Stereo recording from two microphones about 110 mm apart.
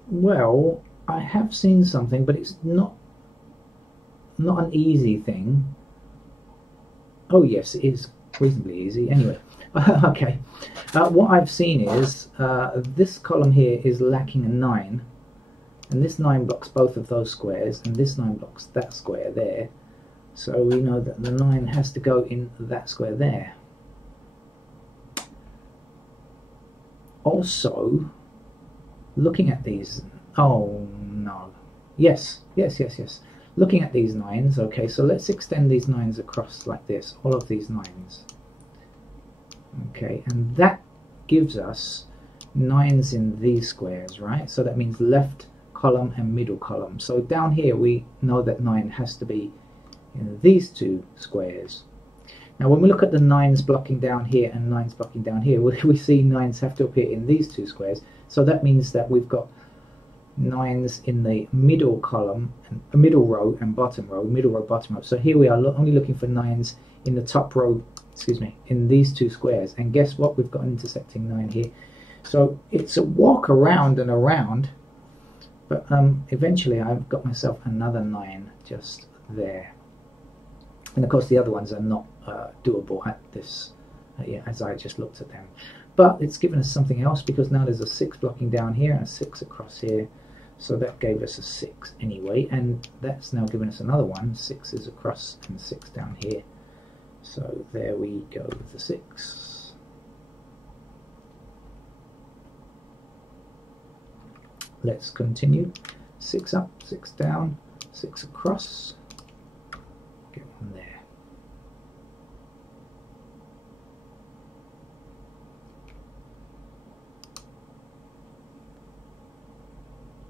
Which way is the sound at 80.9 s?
15° left (ahead or behind).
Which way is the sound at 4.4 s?
15° left (ahead or behind).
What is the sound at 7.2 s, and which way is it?
Speech, 15° left (ahead or behind).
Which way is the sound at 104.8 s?
15° left (ahead or behind).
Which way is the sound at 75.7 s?
15° left (ahead or behind).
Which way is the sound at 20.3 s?
15° left (ahead or behind).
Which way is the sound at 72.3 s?
20° left (ahead or behind).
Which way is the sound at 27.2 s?
15° left (ahead or behind).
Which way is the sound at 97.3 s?
15° left (ahead or behind).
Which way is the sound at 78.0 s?
20° left (ahead or behind).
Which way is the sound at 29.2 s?
15° left (ahead or behind).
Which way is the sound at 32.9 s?
10° left (ahead or behind).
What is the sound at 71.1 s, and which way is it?
Speech, 50° left (ahead or behind).